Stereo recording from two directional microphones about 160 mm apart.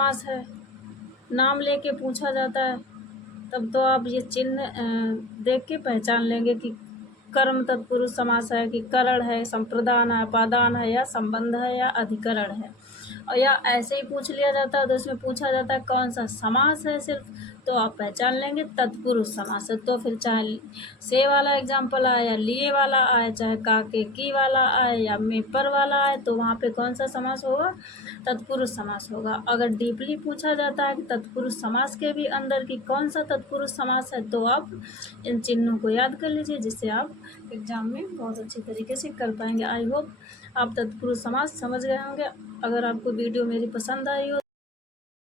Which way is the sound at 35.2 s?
35° left (ahead or behind).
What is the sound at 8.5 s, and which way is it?
A woman's voice, 35° left (ahead or behind).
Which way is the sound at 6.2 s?
35° left (ahead or behind).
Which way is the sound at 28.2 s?
35° left (ahead or behind).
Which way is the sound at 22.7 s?
35° left (ahead or behind).